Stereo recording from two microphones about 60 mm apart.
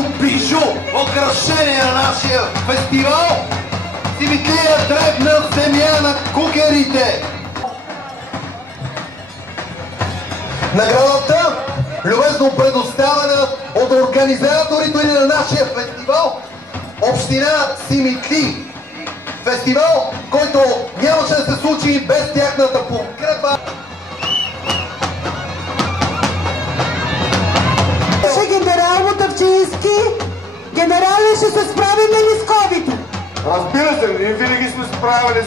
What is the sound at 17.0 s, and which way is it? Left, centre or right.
Speech, left.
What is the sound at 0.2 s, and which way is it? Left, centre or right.
Speech, left.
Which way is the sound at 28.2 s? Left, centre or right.
Left.